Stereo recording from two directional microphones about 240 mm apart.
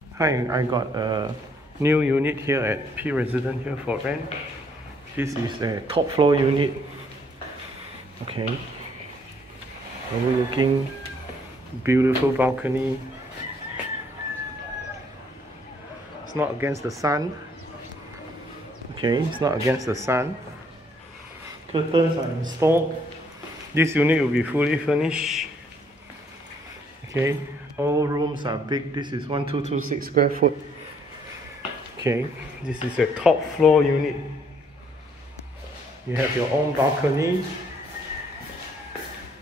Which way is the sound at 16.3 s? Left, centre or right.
Centre.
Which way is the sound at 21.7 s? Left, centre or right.
Centre.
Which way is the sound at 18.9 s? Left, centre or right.
Centre.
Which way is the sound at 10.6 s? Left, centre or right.
Centre.